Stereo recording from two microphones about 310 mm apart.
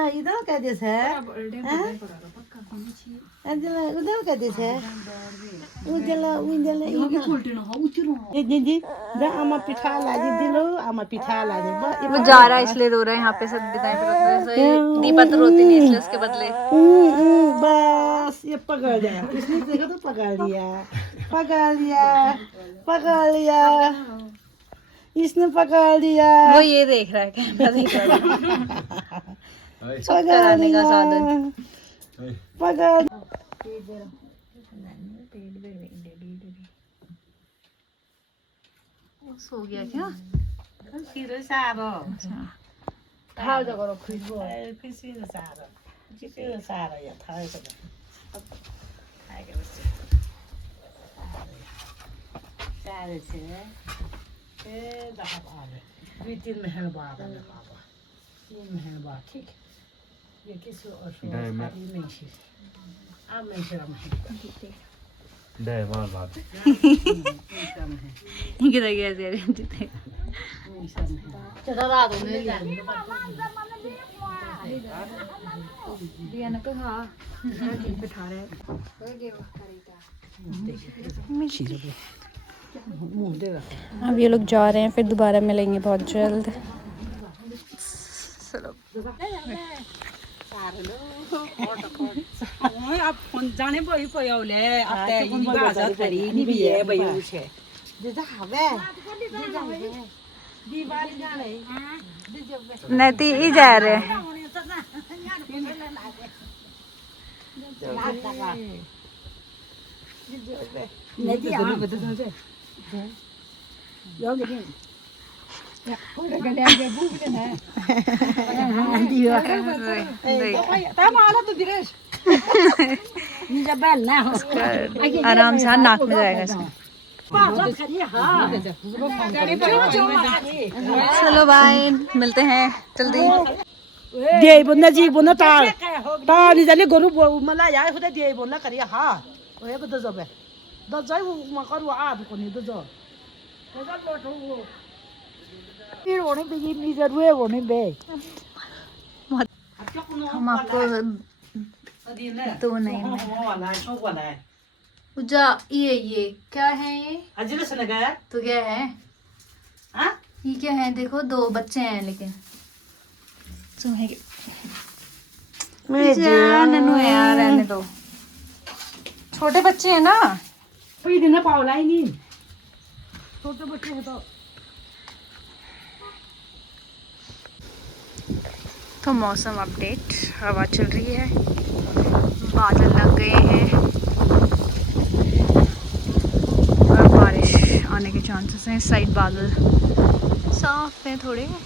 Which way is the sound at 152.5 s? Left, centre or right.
Centre.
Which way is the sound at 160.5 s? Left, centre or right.
Centre.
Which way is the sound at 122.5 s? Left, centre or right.
Centre.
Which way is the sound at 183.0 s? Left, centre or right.
Centre.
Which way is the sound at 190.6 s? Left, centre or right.
Centre.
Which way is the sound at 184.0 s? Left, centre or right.
Right.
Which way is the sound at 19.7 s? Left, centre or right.
Right.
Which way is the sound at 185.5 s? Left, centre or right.
Centre.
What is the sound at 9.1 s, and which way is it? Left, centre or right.
Speech, centre.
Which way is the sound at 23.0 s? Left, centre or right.
Centre.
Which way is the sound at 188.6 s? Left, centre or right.
Centre.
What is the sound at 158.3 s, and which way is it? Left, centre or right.
A woman's voice, centre.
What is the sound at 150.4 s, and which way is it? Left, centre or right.
Speech, centre.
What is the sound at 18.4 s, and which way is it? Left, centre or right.
Speech, centre.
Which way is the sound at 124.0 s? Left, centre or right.
Centre.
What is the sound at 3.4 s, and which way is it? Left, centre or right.
Speech, centre.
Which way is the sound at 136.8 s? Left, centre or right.
Right.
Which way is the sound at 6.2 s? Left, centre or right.
Centre.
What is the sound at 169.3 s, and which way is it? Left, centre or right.
Speech, centre.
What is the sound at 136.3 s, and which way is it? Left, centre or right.
Speech, centre.